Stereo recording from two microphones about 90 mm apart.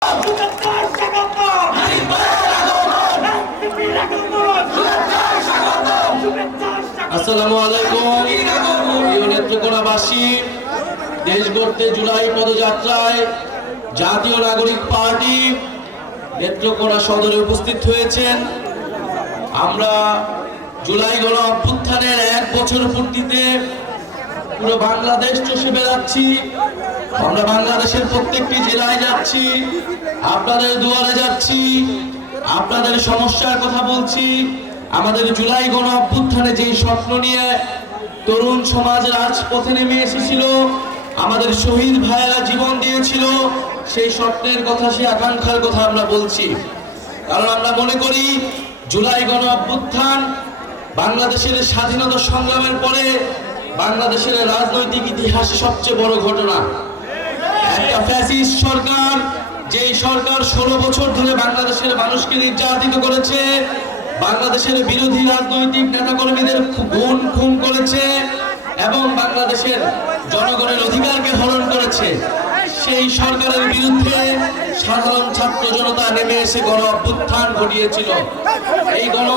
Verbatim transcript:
আসসালামু আলাইকুম প্রিয় নেত্রকোনাবাসী, দেশ গড়তে জুলাই পদযাত্রায় জাতীয় নাগরিক পার্টি নেত্রকোনা সদরে উপস্থিত হয়েছেন। আমরা জুলাই গণ অভ্যুত্থানের এক বছর পূর্তিতে পুরো বাংলাদেশ চষে বেড়াচ্ছি। আমরা বাংলাদেশের প্রত্যেকটি জেলায় যাচ্ছি, আপনাদের দুয়ারে যাচ্ছি, আপনাদের সমস্যার কথা বলছি। আমাদের জুলাই গণ অভ্যুত্থানে যেই স্বপ্ন নিয়ে তরুণ সমাজ রাজপথে নেমে এসেছিল, আমাদের শহীদ ভাইয়েরা জীবন দিয়েছিল, সেই স্বপ্নের কথা, সেই আকাঙ্ক্ষার কথা আমরা বলছি। কারণ আমরা মনে করি জুলাই গণ অভ্যুত্থান বাংলাদেশের স্বাধীনতা সংগ্রামের পরে বাংলাদেশের রাজনৈতিক ইতিহাসে সবচেয়ে বড় ঘটনা। একটা ফ্যাসিস্ট সরকার, যে সরকার ষোলো বছর ধরে বাংলাদেশের মানুষকে নির্যাতিত করেছে, বাংলাদেশের বিরোধী রাজনৈতিক নেতাকর্মীদের খুন খুন করেছে এবং বাংলাদেশের জনগণের অধিকারকে হরণ করেছে, সেই সরকারের বিরুদ্ধে সাধারণ ছাত্র জনতা নেমে এসে গণ অভ্যুত্থান ঘটিয়েছিল। এই গণ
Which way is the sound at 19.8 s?
30° left (ahead or behind).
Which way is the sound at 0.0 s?
30° left (ahead or behind).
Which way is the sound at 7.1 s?
30° left (ahead or behind).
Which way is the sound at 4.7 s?
30° left (ahead or behind).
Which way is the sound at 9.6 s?
30° left (ahead or behind).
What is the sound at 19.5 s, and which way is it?
A man's voice, 30° left (ahead or behind).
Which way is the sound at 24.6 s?
30° left (ahead or behind).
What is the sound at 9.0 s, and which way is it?
Chatter, 35° left (ahead or behind).